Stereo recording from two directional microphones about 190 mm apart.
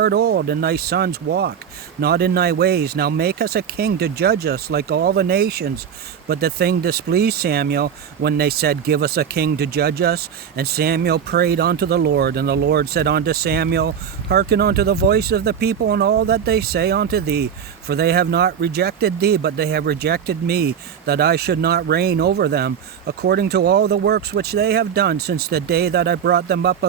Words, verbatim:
old in thy sons walk not in thy ways. Now make us a king to judge us like all the nations. But the thing displeased Samuel when they said, Give us a king to judge us. And Samuel prayed unto the Lord. And the Lord said unto Samuel, Hearken unto the voice of the people and all that they say unto thee. For they have not rejected thee, but they have rejected me, that I should not reign over them, according to all the works which they have done since the day that I brought them up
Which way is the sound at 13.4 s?
55° right (ahead or behind).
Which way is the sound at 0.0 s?
55° right (ahead or behind).